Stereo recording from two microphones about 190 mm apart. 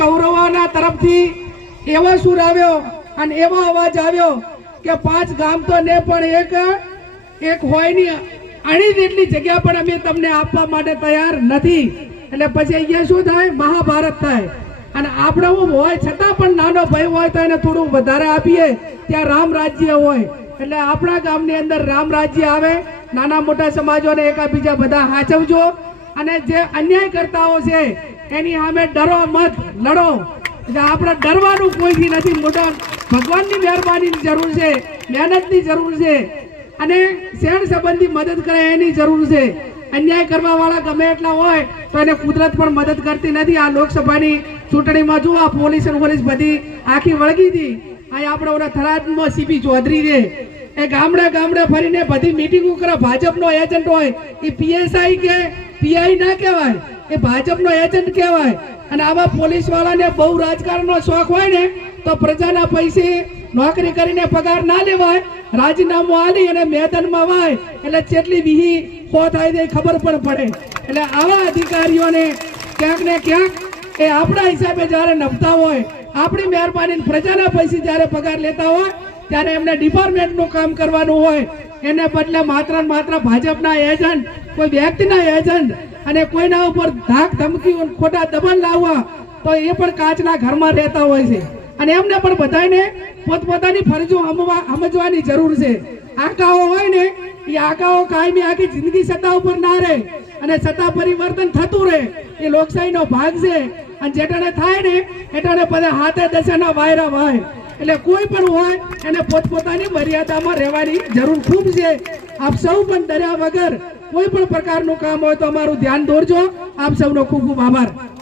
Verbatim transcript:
કૌરવોના તરફથી એવો સુર આવ્યો અને એવો અવાજ આવ્યો કે પાંચ ગામ તો ને પણ એક એક હોય ની અણી જેટલી જગ્યા પણ અમે તમને આપવા માટે તૈયાર નથી. એટલે પછી અહીંયા શું થાય, મહાભારત થાય. અને આપણે હું હોય છતાં પણ નાનો ભાઈ હોય તો એને થોડું વધારે આપીએ, ત્યાં રામ રાજ્ય હોય. એટલે આપણા ગામની અંદર રામ રાજ્ય આવે. નાના મોટા સમાજોને એકાબીજા બધા સાચવજો અને જે અન્યાય કરતાઓ છે એની સામે ડરો મત, લડો. આપણે ડરવાનું કોઈથી નથી. મોટા ભગવાનની મહેરબાનીની જરૂર છે, મહેનતની જરૂર છે અને શેર સંબંધી મદદ કરે એની જરૂર છે. અન્યાય કરવા વાળા ગમે એટલા હોય તો એને કુદરત પણ મદદ કરતી નથી. આ લોકસભાની ચૂંટણીમાં જુઓ, પોલીસ પોલીસ બધી આખી વળગી હતી. અહીં આપણે ઓલા થરાદમાં સીપી ચૌધરી છે, એ ગામડે ગામડે ફરીને બધી મિટિંગો કરે. ભાજપનો એજન્ટ હોય એ પીએસઆઈ કે પીઆઈ ના કહેવાય, એ ભાજપનો એજન્ટ કહેવાય. અને આવા પોલીસ વાળાને બહુ રાજકારણનો શોખ હોય ને તો પ્રજાના પૈસે નોકરી કરીને પગાર ના લેવાય, રાજીનામું આલી અને મેદાનમાં વાય એટલે જેટલી વીહી હો થાય તે ખબર પણ પડે. એટલે આવા અધિકારીઓને ક્યાંક ને ક્યાંક એ આપણા હિસાબે જ્યારે નભતા હોય, આપણી મહેરબાની પ્રજાના પૈસે જ્યારે પગાર લેતા હોય ત્યારે એમને ડિપાર્ટમેન્ટનું કામ કરવાનું હોય. એને બદલે માત્ર માત્ર ભાજપના એજન્ટ, કોઈ વ્યક્તિના એજન્ટ અને કોઈના ઉપર ધાક ધમકી ખોટા દબાણ લાવવા તો એ પણ કાચના ઘરમાં રહેતા હોય છે. અને એમને પણ બધાને પોતપોતાની ફરજો સમજવાની જરૂર છે. આકાઓ હોય ને એ આકાઓ કાયમી આખી જિંદગી સત્તા ઉપર ના રહે અને સત્તા પરિવર્તન થતું રહે, એ લોકશાહીનો ભાગ છે. અને જેટાને થાય ને એટાને બધા હાથે દશાના વાયરા વાય. એટલે કોઈ પણ હોય એને પોતપોતાની મર્યાદામાં રહેવાની જરૂર ખૂબ છે. આપ સૌ પણ ડર્યા વગર કોઈ પણ પ્રકારનું કામ હોય તો અમારું ધ્યાન દોરજો. આપ સૌનો ખૂબ ખૂબ આભાર.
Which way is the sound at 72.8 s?
60° left (ahead or behind).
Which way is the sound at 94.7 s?
60° left (ahead or behind).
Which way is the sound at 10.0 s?
45° left (ahead or behind).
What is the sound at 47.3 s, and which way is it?
A man's voice, 45° left (ahead or behind).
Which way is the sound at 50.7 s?
65° left (ahead or behind).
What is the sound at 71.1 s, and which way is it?
Speech, 60° left (ahead or behind).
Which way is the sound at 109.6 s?
60° left (ahead or behind).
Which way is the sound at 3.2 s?
75° left (ahead or behind).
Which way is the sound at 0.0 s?
75° left (ahead or behind).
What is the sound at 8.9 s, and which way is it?
Speech, 80° left.